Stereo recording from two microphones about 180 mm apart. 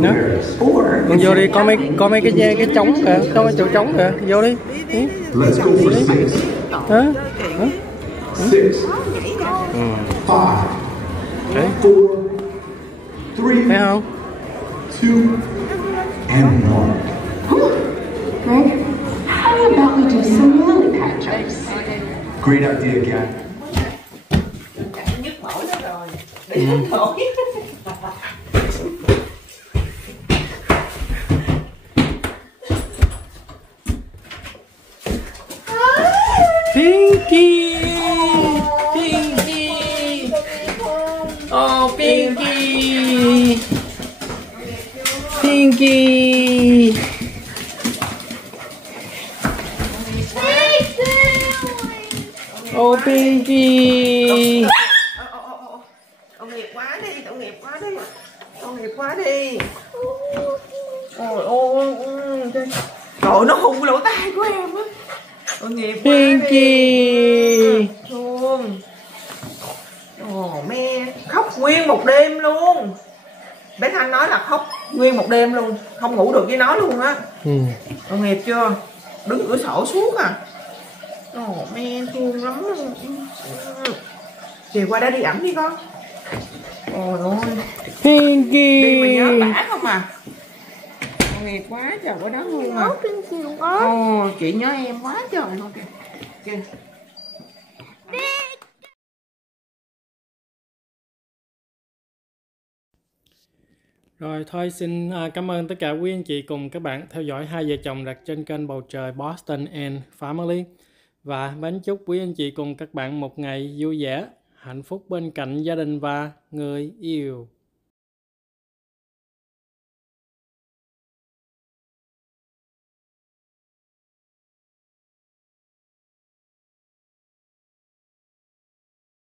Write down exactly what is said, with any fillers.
Đó. Vô đi, có mấy có mấy cái cái trống kìa, có mấy chỗ trống kìa, vô đi. Đi. Đó. Đó. Ừ. Đấy. Thấy không? How about we do some lily patches? Great idea, Gab. Nhức mỏi nó rồi. Đi nhức mỏi. Pinky, Pinky, oh Pinky, Pinky. Oh Pinky. Tội nghiệp quá đi, tội nghiệp quá đi, tội nghiệp quá đi. Ôi ôi, trời nó hùng lỗ tai của em á. Tội nghiệp quá Pinky. Luôn. Ồ mẹ, khóc nguyên một đêm luôn. Bé Thanh nói là khóc nguyên một đêm luôn, không ngủ được với nó luôn á. Ừ. Tội nghiệp chưa? Đứng cửa sổ suốt à. Ồ mẹ thương lắm luôn. Chiều qua đã đi ẩm đi con. Ôi ôi Pinky. Đi mà nhớ bả không à. Tội nghiệp quá trời quá đó luôn à. Ồ chị nhớ em quá trời luôn kìa. Kìa. Rồi thôi xin cảm ơn tất cả quý anh chị cùng các bạn theo dõi hai vợ chồng đặt trên kênh Bầu Trời Boston and Family. Và mến chúc quý anh chị cùng các bạn một ngày vui vẻ, hạnh phúc bên cạnh gia đình và người yêu.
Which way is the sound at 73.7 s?
15° left (ahead or behind).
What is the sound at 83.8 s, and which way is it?
Insect, 5° left (ahead or behind).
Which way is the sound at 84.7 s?
15° left (ahead or behind).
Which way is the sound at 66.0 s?
10° left (ahead or behind).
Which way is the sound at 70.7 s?
15° left (ahead or behind).